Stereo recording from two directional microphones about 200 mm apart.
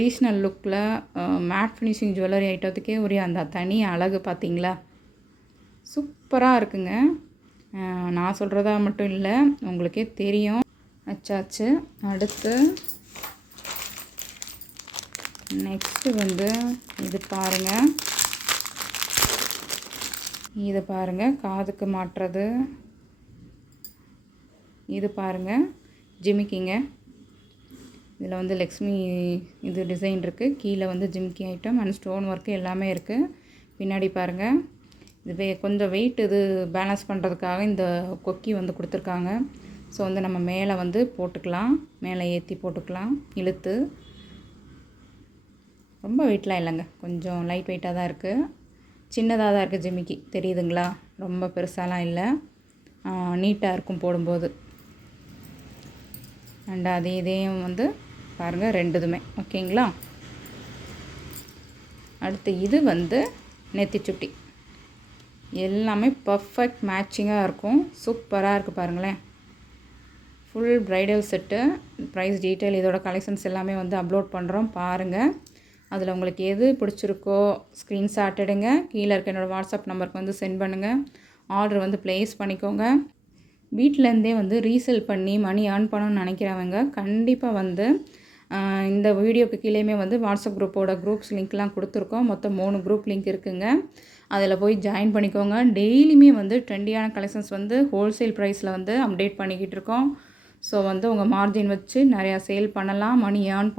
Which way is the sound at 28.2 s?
5° right (ahead or behind).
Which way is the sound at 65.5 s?
Centre (ahead or behind).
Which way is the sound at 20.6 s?
Centre (ahead or behind).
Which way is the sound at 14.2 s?
40° left (ahead or behind).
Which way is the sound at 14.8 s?
30° left (ahead or behind).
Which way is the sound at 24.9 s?
5° right (ahead or behind).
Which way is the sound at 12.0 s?
25° left (ahead or behind).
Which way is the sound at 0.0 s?
Centre (ahead or behind).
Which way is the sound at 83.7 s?
Centre (ahead or behind).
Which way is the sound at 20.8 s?
Centre (ahead or behind).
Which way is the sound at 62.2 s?
5° right (ahead or behind).